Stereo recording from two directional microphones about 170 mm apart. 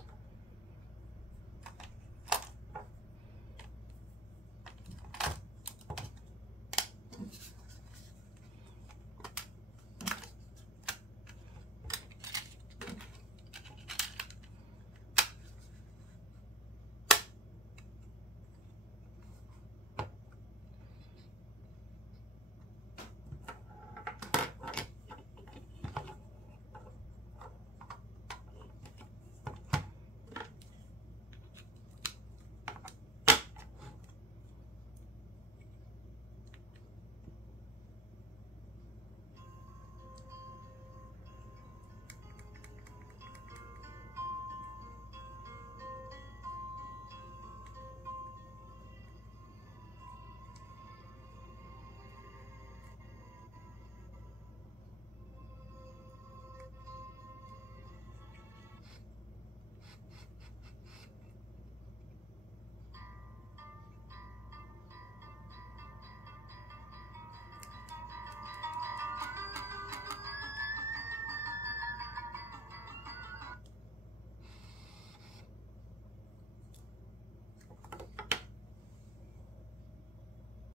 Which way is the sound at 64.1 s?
15° right (ahead or behind).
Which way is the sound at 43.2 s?
15° right (ahead or behind).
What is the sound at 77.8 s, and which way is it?
Typing, 10° right (ahead or behind).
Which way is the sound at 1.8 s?
5° right (ahead or behind).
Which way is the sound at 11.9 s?
20° right (ahead or behind).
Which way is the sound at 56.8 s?
15° right (ahead or behind).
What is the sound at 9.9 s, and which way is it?
Camera, 5° right (ahead or behind).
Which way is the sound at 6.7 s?
5° right (ahead or behind).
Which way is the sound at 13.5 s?
5° right (ahead or behind).